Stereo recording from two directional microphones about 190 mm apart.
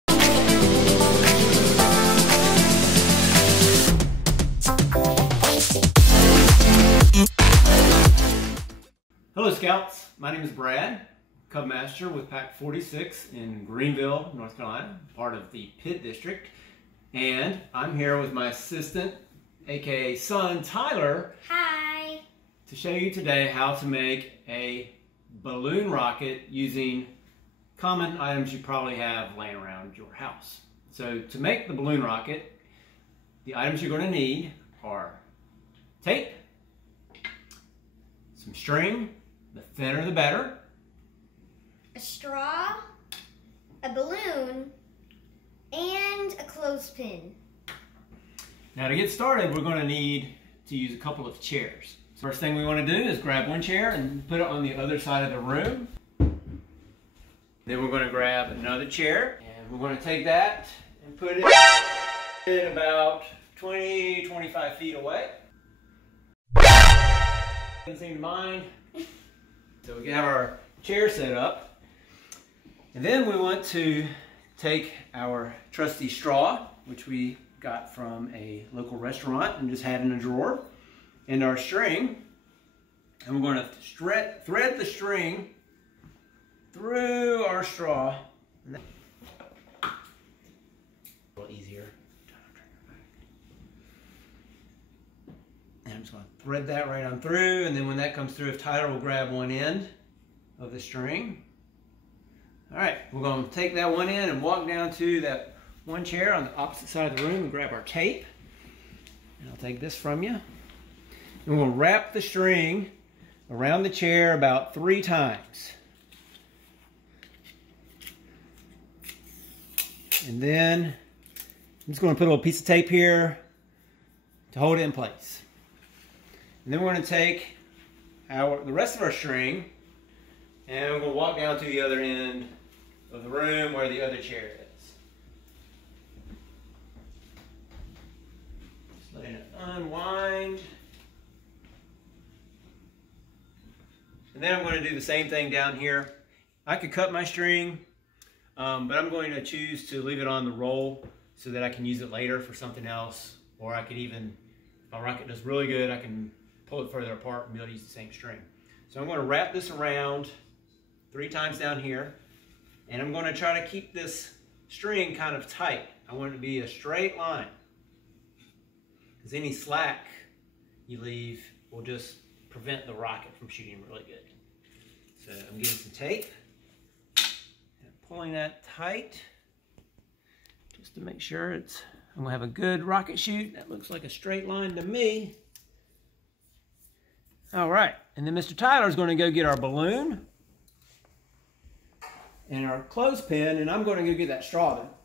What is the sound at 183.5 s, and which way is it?
Speech, 50° right (ahead or behind).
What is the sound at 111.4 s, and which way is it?
Speech, 50° right (ahead or behind).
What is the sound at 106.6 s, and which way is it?
Speech, 50° right (ahead or behind).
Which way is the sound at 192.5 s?
40° right (ahead or behind).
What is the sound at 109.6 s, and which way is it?
Speech, 35° right (ahead or behind).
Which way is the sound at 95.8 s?
20° left (ahead or behind).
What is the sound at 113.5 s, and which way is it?
Speech, 30° right (ahead or behind).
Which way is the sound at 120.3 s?
50° right (ahead or behind).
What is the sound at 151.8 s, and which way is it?
Speech, 5° left (ahead or behind).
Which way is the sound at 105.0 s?
10° right (ahead or behind).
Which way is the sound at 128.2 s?
5° left (ahead or behind).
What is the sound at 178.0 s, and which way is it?
Speech, 5° left (ahead or behind).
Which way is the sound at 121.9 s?
40° right (ahead or behind).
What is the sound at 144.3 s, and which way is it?
Speech, 5° left (ahead or behind).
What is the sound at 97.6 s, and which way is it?
Speech, 15° left (ahead or behind).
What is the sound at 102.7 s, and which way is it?
Speech, 15° left (ahead or behind).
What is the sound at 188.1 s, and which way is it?
Speech, 5° right (ahead or behind).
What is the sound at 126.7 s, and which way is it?
Speech, 35° right (ahead or behind).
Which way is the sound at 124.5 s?
40° right (ahead or behind).